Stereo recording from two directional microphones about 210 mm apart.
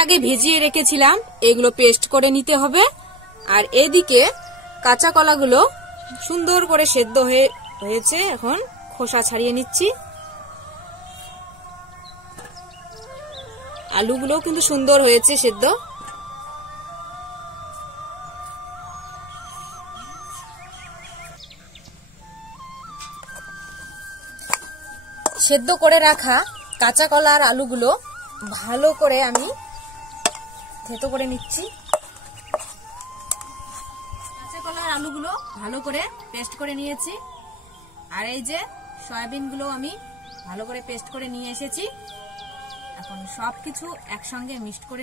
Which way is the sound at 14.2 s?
30° right (ahead or behind).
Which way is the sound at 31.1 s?
10° right (ahead or behind).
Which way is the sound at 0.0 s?
25° right (ahead or behind).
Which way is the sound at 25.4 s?
20° right (ahead or behind).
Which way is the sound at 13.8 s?
30° right (ahead or behind).